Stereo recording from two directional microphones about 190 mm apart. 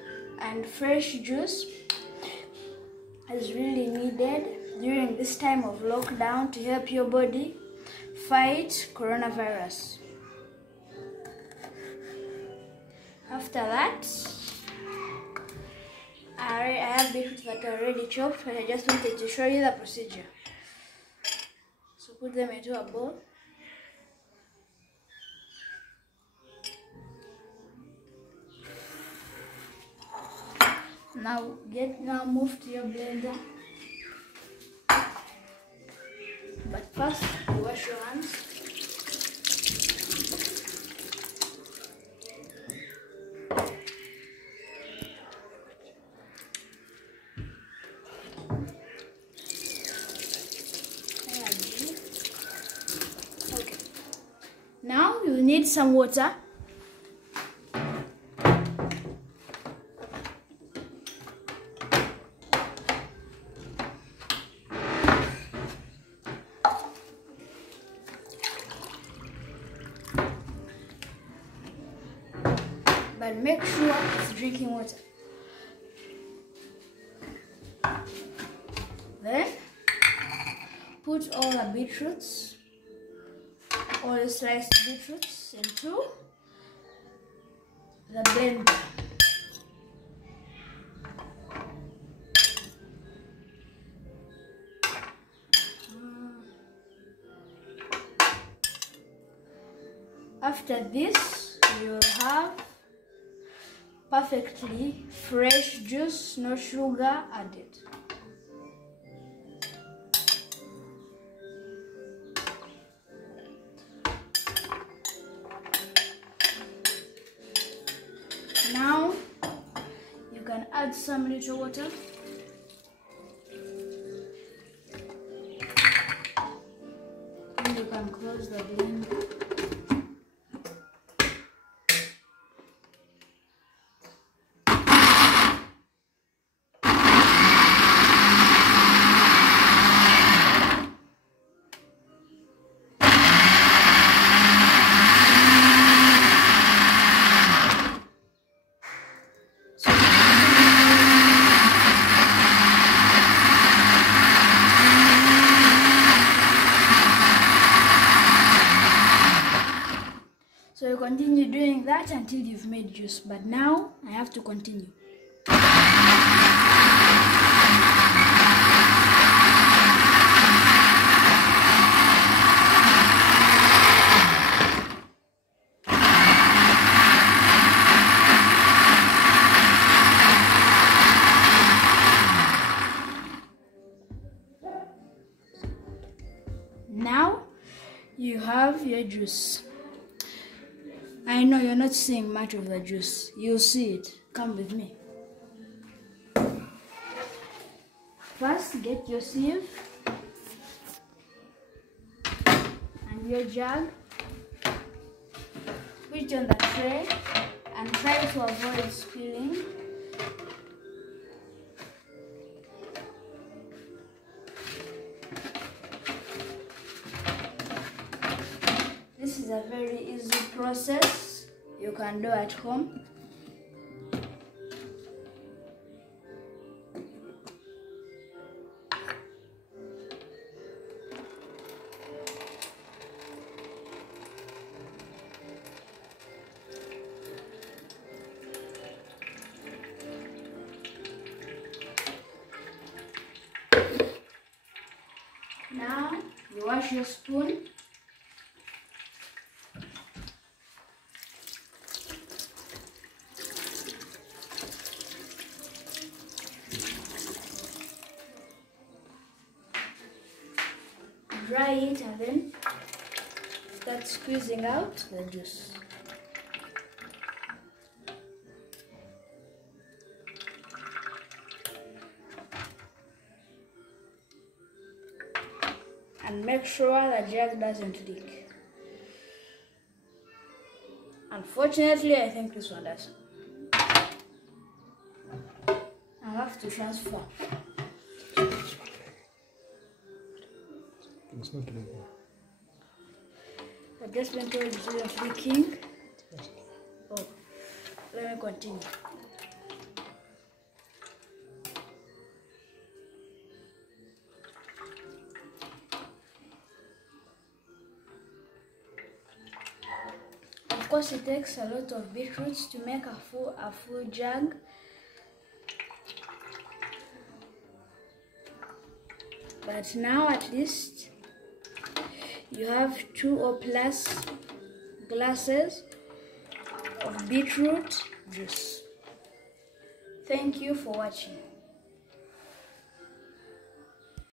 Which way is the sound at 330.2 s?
15° right (ahead or behind).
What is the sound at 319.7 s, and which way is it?
Speech, 45° right (ahead or behind).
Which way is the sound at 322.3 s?
45° right (ahead or behind).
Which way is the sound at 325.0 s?
45° right (ahead or behind).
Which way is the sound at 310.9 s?
25° right (ahead or behind).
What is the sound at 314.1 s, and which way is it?
Speech, 25° right (ahead or behind).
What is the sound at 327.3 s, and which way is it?
Speech, 40° right (ahead or behind).